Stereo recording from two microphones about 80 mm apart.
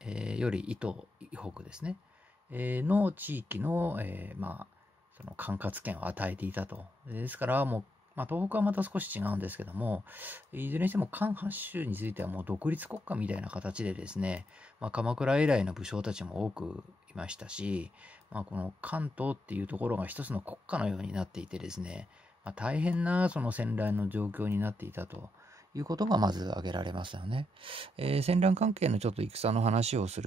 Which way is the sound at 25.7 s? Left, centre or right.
Right.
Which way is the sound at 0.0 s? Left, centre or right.
Centre.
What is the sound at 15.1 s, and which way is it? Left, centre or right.
Speech, centre.